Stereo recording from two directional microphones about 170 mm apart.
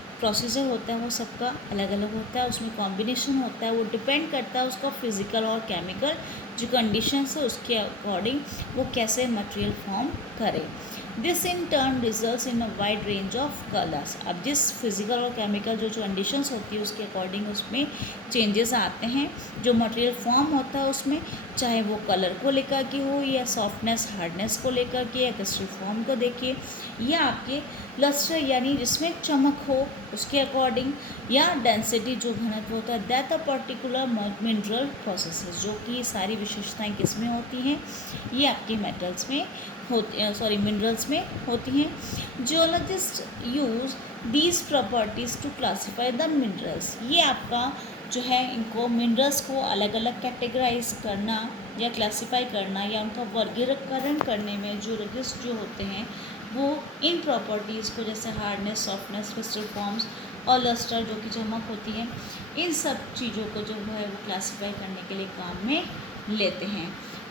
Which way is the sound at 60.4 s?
30° left (ahead or behind).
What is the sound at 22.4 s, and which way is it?
A woman's voice, 50° left (ahead or behind).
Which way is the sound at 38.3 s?
50° left (ahead or behind).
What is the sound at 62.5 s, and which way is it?
A woman's voice, 25° left (ahead or behind).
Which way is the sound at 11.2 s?
50° left (ahead or behind).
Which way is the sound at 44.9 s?
50° left (ahead or behind).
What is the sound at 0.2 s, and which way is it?
Speech, 55° left (ahead or behind).